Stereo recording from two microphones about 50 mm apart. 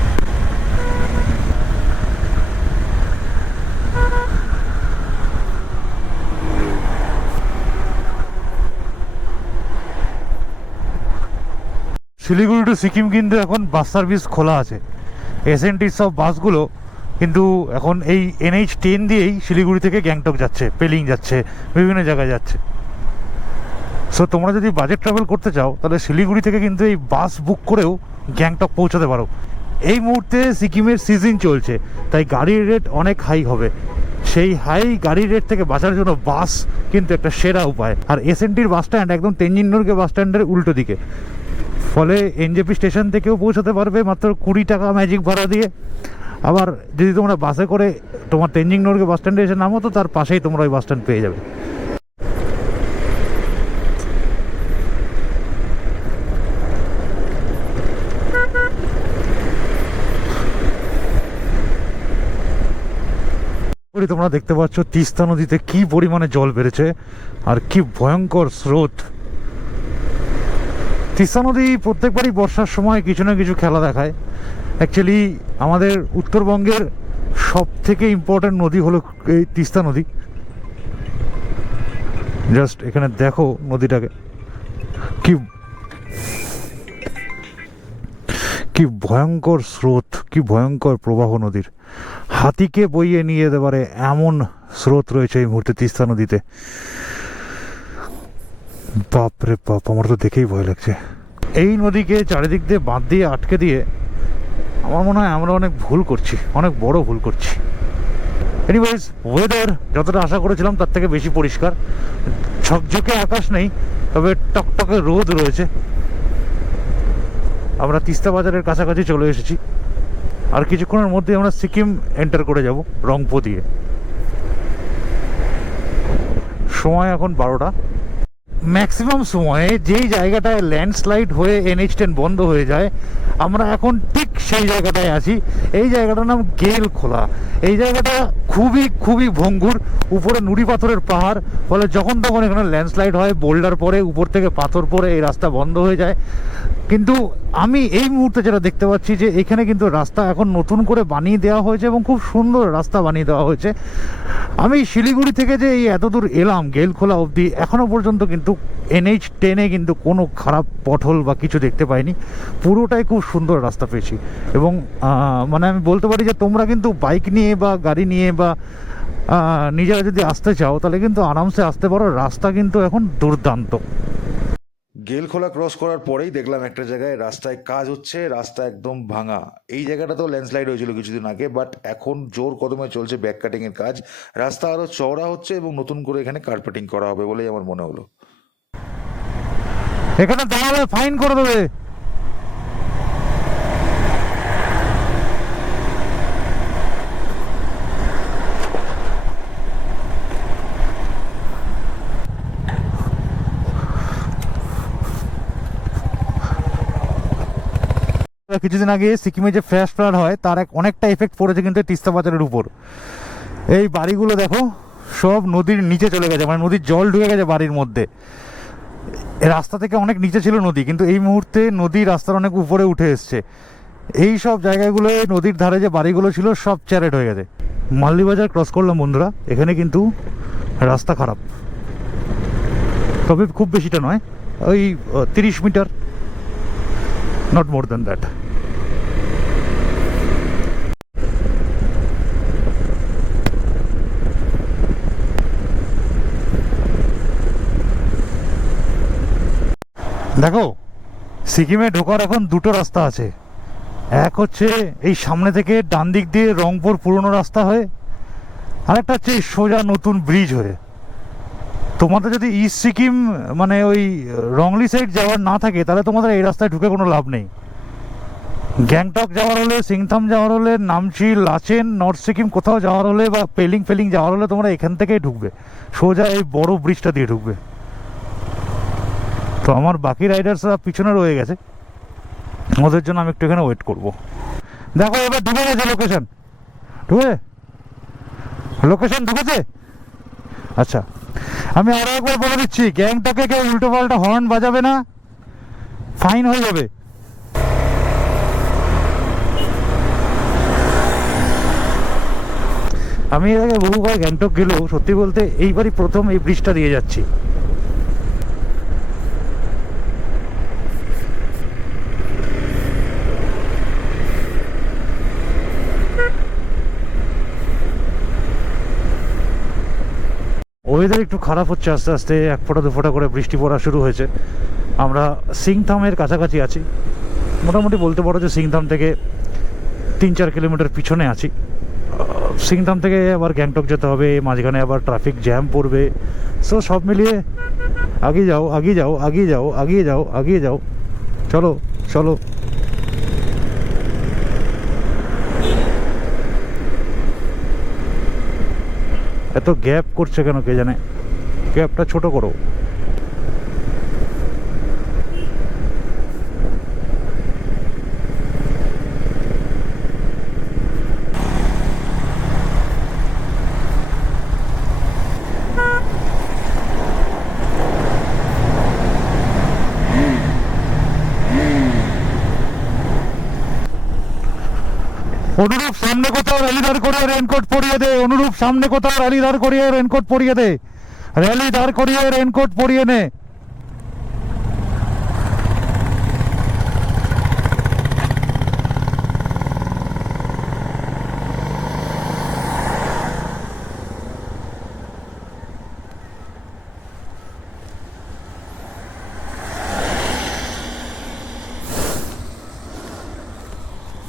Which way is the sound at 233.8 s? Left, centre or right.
Centre.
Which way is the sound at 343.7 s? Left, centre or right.
Right.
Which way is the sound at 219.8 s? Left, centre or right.
Centre.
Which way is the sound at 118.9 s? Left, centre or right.
Centre.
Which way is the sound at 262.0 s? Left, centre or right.
Centre.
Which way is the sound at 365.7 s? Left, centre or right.
Centre.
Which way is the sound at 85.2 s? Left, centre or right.
Centre.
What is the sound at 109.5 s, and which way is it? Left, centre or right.
Speech, centre.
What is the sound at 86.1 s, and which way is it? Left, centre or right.
Music, centre.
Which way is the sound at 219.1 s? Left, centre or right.
Centre.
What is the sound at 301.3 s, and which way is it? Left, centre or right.
Vehicle, centre.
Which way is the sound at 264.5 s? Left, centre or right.
Centre.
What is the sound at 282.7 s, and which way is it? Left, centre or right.
A man's voice, centre.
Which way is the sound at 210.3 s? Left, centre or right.
Centre.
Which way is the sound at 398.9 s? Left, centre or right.
Right.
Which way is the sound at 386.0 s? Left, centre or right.
Centre.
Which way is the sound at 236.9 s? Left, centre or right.
Centre.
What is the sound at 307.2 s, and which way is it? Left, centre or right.
Boat, centre.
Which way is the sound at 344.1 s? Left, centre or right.
Right.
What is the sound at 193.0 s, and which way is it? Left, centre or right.
Vehicle, centre.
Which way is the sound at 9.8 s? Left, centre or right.
Centre.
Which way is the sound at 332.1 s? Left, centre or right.
Centre.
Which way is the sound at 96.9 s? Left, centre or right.
Centre.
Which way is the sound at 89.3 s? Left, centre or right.
Centre.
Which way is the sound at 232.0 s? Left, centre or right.
Centre.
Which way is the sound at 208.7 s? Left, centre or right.
Centre.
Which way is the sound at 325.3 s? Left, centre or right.
Centre.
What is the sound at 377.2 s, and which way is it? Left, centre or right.
A man's voice, centre.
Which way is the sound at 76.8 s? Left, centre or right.
Centre.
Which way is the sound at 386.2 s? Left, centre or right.
Right.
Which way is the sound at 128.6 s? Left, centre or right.
Centre.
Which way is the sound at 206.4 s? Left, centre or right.
Centre.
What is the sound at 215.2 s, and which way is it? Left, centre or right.
Speech, centre.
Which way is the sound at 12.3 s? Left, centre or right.
Centre.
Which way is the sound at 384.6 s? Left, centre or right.
Centre.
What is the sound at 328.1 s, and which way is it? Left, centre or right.
Speech, centre.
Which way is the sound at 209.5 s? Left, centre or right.
Centre.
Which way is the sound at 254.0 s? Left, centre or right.
Centre.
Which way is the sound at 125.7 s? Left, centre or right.
Centre.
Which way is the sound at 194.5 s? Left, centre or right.
Right.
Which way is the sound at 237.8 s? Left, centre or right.
Centre.